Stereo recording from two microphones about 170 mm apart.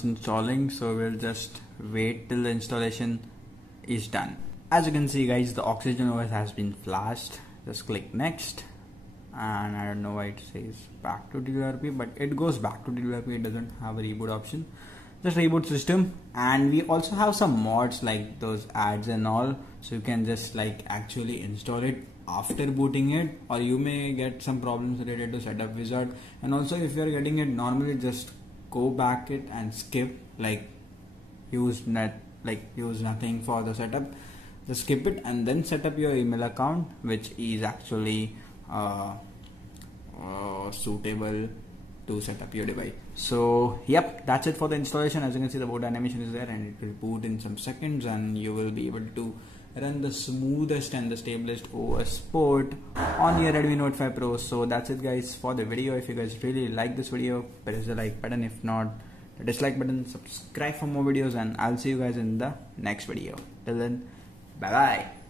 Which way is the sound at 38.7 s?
25° left (ahead or behind).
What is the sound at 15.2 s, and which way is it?
Speech, 10° left (ahead or behind).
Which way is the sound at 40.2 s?
30° left (ahead or behind).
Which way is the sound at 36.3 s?
20° left (ahead or behind).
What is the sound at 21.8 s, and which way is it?
Speech, 40° left (ahead or behind).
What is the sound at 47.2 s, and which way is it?
Speech, 35° left (ahead or behind).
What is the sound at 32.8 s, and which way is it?
Speech, 30° left (ahead or behind).